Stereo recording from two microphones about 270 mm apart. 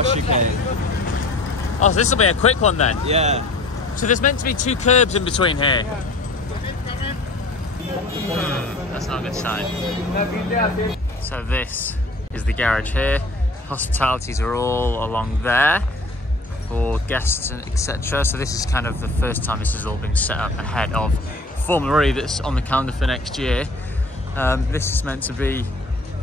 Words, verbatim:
chicane. Oh, so this will be a quick one then? Yeah. So there's meant to be two curbs in between here. Hmm, that's not a good sign. So this is the garage here. Hospitalities are all along there for guests and et cetera. So this is kind of the first time this has all been set up ahead of Formula E that's on the calendar for next year. Um, this is meant to be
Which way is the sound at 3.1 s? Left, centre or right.
Right.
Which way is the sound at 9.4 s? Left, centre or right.
Centre.